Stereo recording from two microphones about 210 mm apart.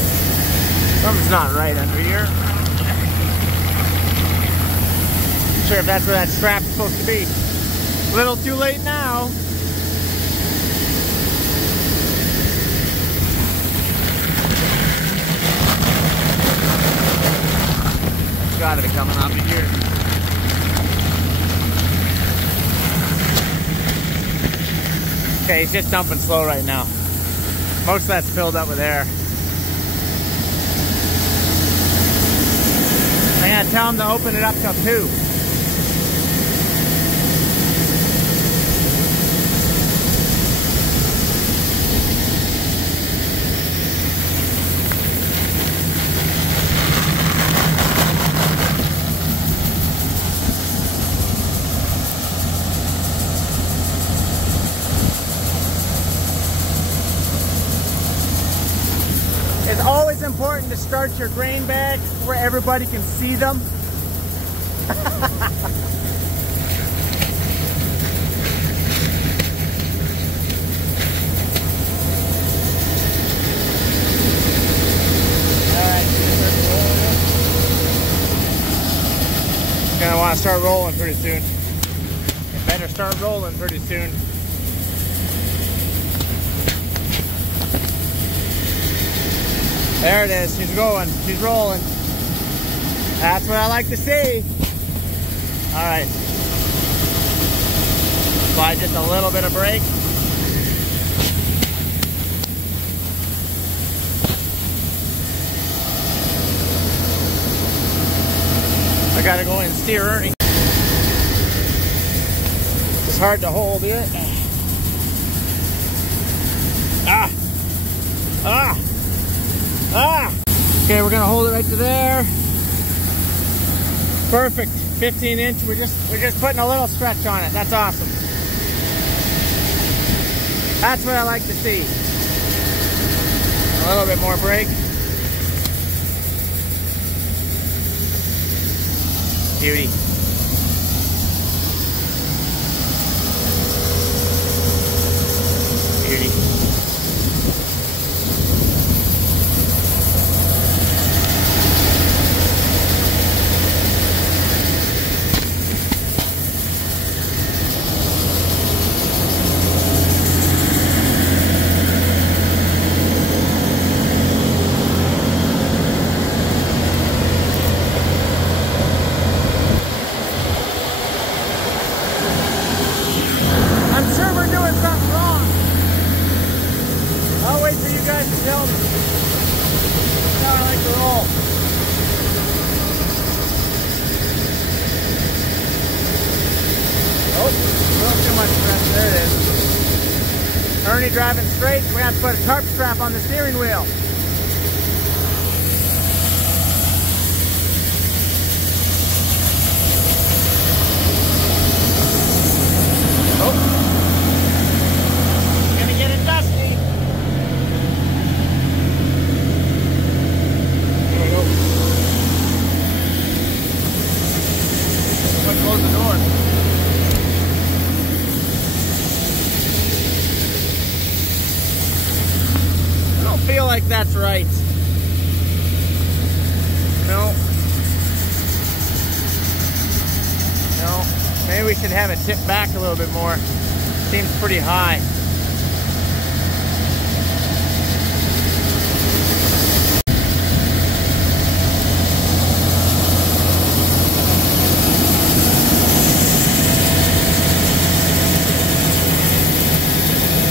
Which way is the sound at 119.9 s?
20° right (ahead or behind).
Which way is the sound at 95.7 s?
5° right (ahead or behind).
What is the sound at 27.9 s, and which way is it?
Speech, 5° right (ahead or behind).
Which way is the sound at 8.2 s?
5° right (ahead or behind).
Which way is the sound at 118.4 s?
20° right (ahead or behind).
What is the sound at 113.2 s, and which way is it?
Speech, 15° right (ahead or behind).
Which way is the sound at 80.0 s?
Centre (ahead or behind).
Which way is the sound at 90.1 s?
15° right (ahead or behind).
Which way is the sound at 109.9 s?
Centre (ahead or behind).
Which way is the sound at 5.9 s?
5° right (ahead or behind).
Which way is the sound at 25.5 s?
10° right (ahead or behind).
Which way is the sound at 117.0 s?
20° right (ahead or behind).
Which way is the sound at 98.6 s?
5° right (ahead or behind).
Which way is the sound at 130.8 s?
5° right (ahead or behind).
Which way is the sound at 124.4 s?
5° right (ahead or behind).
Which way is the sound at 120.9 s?
5° left (ahead or behind).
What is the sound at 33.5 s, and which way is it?
Speech, 10° right (ahead or behind).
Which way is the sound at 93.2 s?
5° right (ahead or behind).